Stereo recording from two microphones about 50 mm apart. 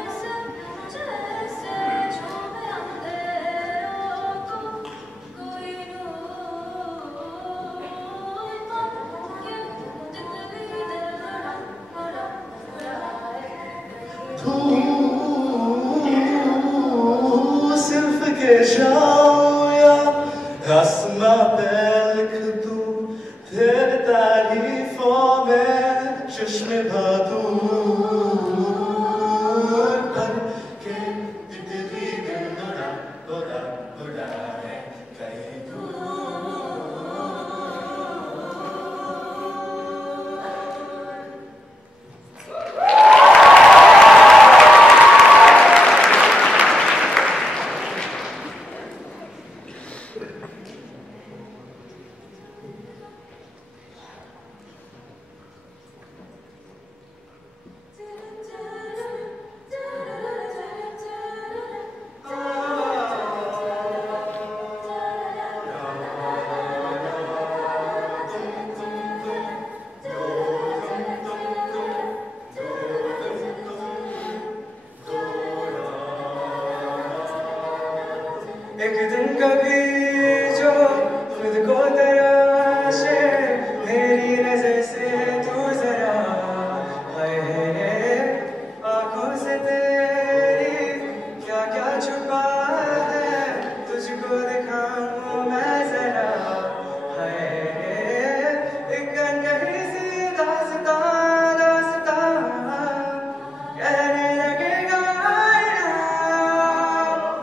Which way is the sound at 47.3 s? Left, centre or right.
Centre.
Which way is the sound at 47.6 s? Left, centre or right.
Centre.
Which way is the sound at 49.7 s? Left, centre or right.
Left.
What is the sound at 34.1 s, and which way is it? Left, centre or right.
Chant, centre.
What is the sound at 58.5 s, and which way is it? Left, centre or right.
Music, centre.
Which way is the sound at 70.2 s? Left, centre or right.
Centre.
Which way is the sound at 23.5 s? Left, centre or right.
Centre.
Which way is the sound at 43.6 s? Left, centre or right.
Centre.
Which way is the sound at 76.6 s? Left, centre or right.
Centre.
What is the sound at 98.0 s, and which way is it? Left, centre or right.
Music, centre.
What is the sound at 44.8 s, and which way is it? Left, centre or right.
Applause, centre.